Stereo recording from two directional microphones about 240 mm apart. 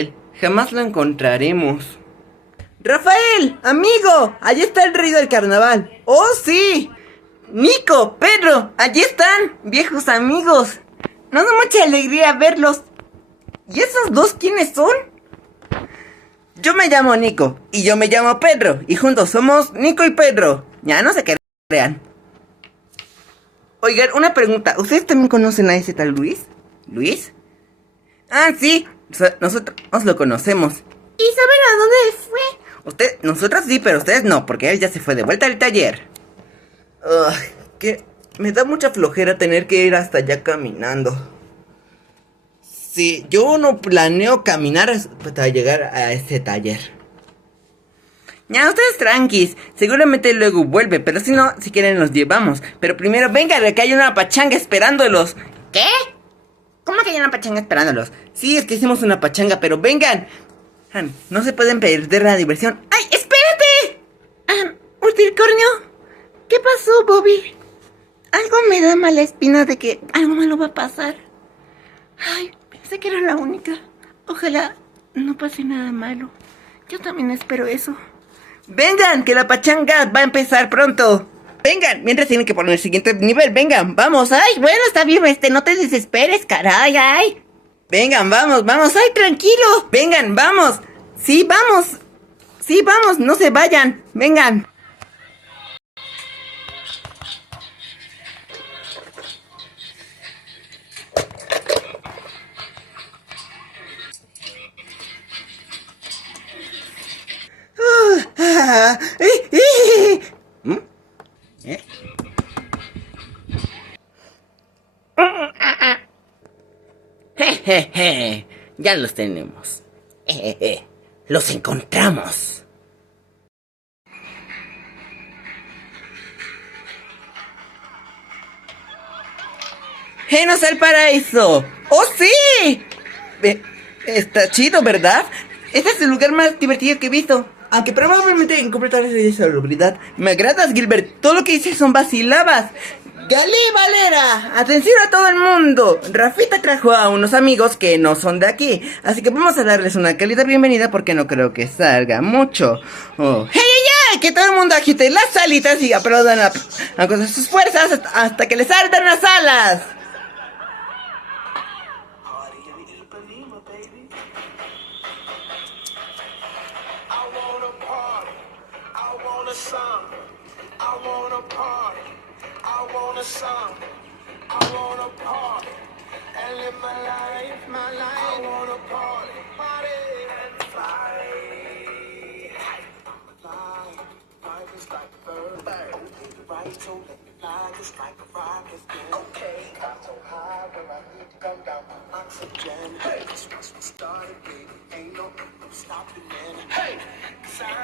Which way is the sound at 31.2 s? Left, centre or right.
Centre.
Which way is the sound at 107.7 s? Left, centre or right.
Centre.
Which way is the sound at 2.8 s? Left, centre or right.
Centre.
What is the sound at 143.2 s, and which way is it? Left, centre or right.
A woman's voice, centre.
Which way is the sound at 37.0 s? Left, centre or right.
Centre.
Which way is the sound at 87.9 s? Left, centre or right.
Centre.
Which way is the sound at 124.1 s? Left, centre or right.
Right.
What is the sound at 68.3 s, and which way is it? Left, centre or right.
Speech, centre.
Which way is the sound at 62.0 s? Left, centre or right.
Centre.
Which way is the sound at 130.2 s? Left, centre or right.
Centre.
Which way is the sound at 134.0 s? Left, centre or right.
Centre.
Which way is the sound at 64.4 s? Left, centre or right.
Centre.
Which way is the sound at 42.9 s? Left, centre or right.
Centre.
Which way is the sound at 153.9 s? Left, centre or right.
Centre.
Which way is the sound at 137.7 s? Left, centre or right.
Right.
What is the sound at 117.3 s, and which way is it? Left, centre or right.
Speech, centre.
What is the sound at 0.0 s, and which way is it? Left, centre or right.
Speech, centre.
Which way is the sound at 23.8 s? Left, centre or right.
Centre.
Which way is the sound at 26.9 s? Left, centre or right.
Centre.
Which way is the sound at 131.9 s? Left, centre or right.
Centre.